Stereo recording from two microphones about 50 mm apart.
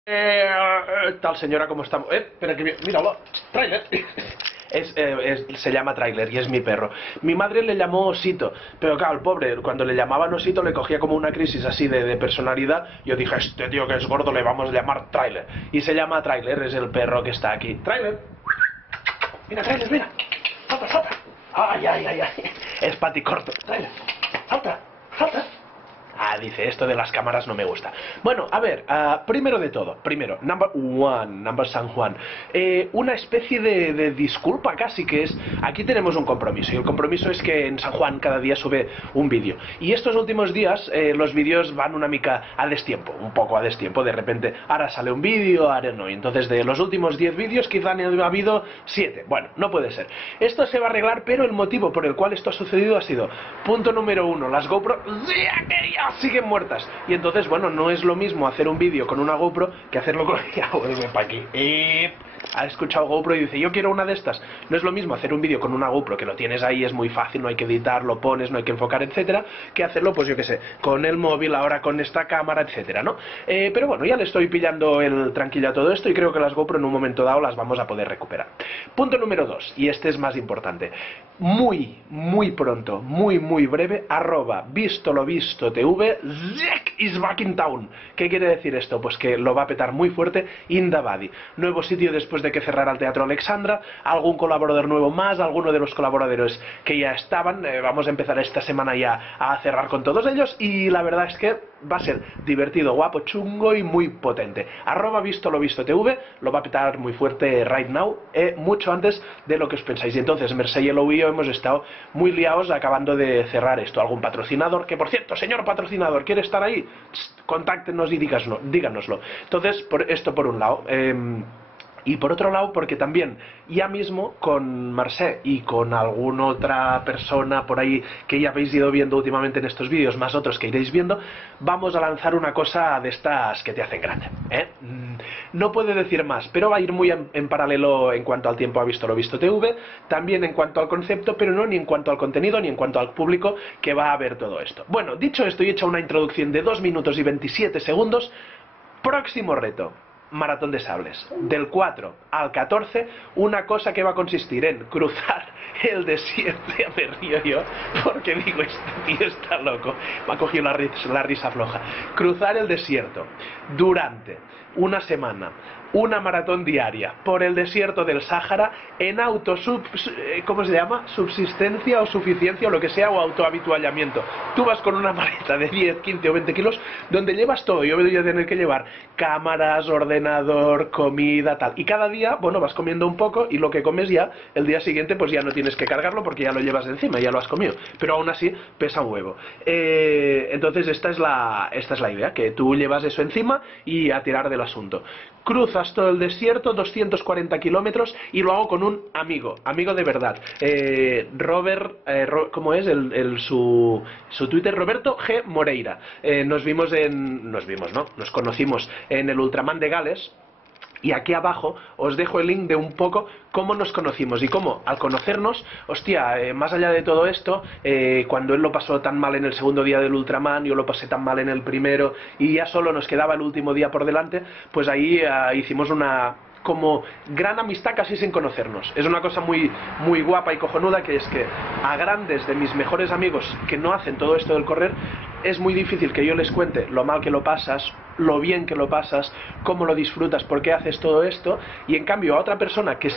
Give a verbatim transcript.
Eh, tal señora, ¿cómo estamos? Eh, espera que míralo, tráiler. Es, eh, es, se llama Trailer y es mi perro. Mi madre le llamó Osito, pero claro, el pobre, cuando le llamaban Osito le cogía como una crisis así de, de personalidad. Yo dije, este tío que es gordo le vamos a llamar Trailer. Y se llama Trailer, es el perro que está aquí. Trailer. Mira, Trailer, mira. Salta, salta. Ay, ay, ay, ay. Es paticorto. Trailer. Salta, salta. Ah, dice, esto de las cámaras no me gusta. Bueno, a ver, uh, primero de todo, primero, number one, number San Juan. Eh, una especie de, de disculpa casi que es, aquí tenemos un compromiso, y el compromiso es que en San Juan cada día sube un vídeo. Y estos últimos días eh, los vídeos van una mica a destiempo, un poco a destiempo, de repente, ahora sale un vídeo, ahora no. Y entonces de los últimos diez vídeos quizá ha habido siete. Bueno, no puede ser. Esto se va a arreglar, pero el motivo por el cual esto ha sucedido ha sido, punto número uno, las GoPro siguen muertas, y entonces bueno, no es lo mismo hacer un vídeo con una GoPro que hacerlo con... ya vuelve para aquí. Y... ha escuchado GoPro y dice, yo quiero una de estas. No es lo mismo hacer un vídeo con una GoPro, que lo tienes ahí, es muy fácil, no hay que editar, lo pones, no hay que enfocar, etcétera, que hacerlo, pues yo que sé, con el móvil, ahora con esta cámara, etcétera, ¿no? Eh, pero bueno, ya le estoy pillando el tranquillo a todo esto y creo que las GoPro en un momento dado las vamos a poder recuperar. Punto número dos, y este es más importante. Muy, muy pronto, muy, muy breve, arroba visto lo visto tv, Zack is back in town. ¿Qué quiere decir esto? Pues que lo va a petar muy fuerte in the body. Nuevo sitio después de que cerrara el Teatro Alexandra, algún colaborador nuevo más, alguno de los colaboradores que ya estaban, eh, vamos a empezar esta semana ya a cerrar con todos ellos, y la verdad es que va a ser divertido, guapo, chungo y muy potente. Arroba visto lo visto tv, lo va a petar muy fuerte right now, eh, mucho antes de lo que os pensáis. Y entonces Merceyelo y yo hemos estado muy liados acabando de cerrar esto. Algún patrocinador, que por cierto, señor patrocinador, ¿quiere estar ahí? Psst, contáctenos y díganoslo, díganoslo. Entonces, por esto por un lado. Eh, Y por otro lado, porque también ya mismo con Mercè y con alguna otra persona por ahí que ya habéis ido viendo últimamente en estos vídeos, más otros que iréis viendo, vamos a lanzar una cosa de estas que te hacen grande, ¿eh? No puedo decir más, pero va a ir muy en, en paralelo en cuanto al tiempo a visto lo visto tv, también en cuanto al concepto, pero no ni en cuanto al contenido ni en cuanto al público que va a ver todo esto. Bueno, dicho esto y hecha una introducción de dos minutos y veintisiete segundos, próximo reto. Maratón de sables, del cuatro al catorce, una cosa que va a consistir en cruzar el desierto. Ya me río yo, porque digo, este tío está loco, me ha cogido la risa, la risa floja. Cruzar el desierto durante una semana, una maratón diaria por el desierto del Sáhara en auto, sub, ¿cómo se llama? Subsistencia o suficiencia o lo que sea, o autohabituallamiento. Tú vas con una maleta de diez, quince o veinte kilos donde llevas todo. Yo voy a tener que llevar cámaras, ordenador, comida, tal. Y cada día, bueno, vas comiendo un poco y lo que comes ya, el día siguiente pues ya no tienes que cargarlo porque ya lo llevas encima, ya lo has comido. Pero aún así pesa un huevo. Eh, entonces esta es la, esta es la idea, que tú llevas eso encima y a tirar del asunto. Cruzas todo el desierto, doscientos cuarenta kilómetros, y lo hago con un amigo, amigo de verdad. Eh, Robert, eh, Ro, ¿cómo es? El, el, su, su Twitter, Roberto G. Moreira. Eh, nos vimos en... Nos vimos, ¿no? Nos conocimos en el Ultraman de Gales. Y aquí abajo os dejo el link de un poco cómo nos conocimos y cómo al conocernos, hostia, eh, más allá de todo esto, eh, cuando él lo pasó tan mal en el segundo día del Ultraman, yo lo pasé tan mal en el primero y ya solo nos quedaba el último día por delante, pues ahí eh, hicimos una... como gran amistad casi sin conocernos. Es una cosa muy, muy guapa y cojonuda, que es que a grandes de mis mejores amigos que no hacen todo esto del correr, es muy difícil que yo les cuente lo mal que lo pasas, lo bien que lo pasas, cómo lo disfrutas, por qué haces todo esto, y en cambio a otra persona que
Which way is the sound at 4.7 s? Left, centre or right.
Centre.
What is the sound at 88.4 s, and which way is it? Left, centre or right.
Speech, centre.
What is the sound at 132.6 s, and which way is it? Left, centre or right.
A man's voice, centre.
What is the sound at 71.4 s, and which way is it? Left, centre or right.
Speech, centre.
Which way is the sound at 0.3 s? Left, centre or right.
Centre.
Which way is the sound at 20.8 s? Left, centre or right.
Left.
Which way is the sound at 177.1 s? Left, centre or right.
Centre.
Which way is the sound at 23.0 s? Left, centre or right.
Centre.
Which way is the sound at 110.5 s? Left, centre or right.
Centre.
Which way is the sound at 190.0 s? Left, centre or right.
Centre.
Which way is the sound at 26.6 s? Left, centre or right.
Centre.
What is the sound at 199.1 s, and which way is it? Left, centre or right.
Speech, centre.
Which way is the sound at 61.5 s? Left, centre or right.
Left.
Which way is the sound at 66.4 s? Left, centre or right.
Centre.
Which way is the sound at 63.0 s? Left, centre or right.
Centre.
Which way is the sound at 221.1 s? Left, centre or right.
Centre.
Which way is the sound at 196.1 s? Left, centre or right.
Centre.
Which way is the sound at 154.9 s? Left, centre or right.
Centre.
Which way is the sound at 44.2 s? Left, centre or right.
Centre.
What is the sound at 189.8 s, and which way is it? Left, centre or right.
Speech, centre.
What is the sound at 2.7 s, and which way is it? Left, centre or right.
Speech, left.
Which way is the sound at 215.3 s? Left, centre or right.
Centre.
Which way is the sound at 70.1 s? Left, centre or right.
Left.